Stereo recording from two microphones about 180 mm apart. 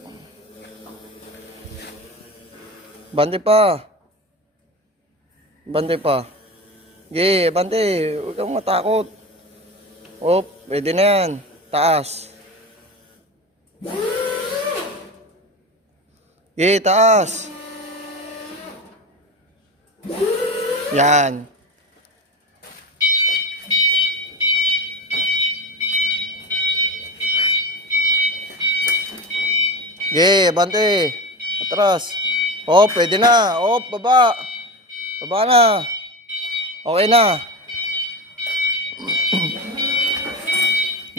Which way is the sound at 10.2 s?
35° right (ahead or behind).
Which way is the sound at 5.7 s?
30° right (ahead or behind).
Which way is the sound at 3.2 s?
30° right (ahead or behind).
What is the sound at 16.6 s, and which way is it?
A man's voice, 40° right (ahead or behind).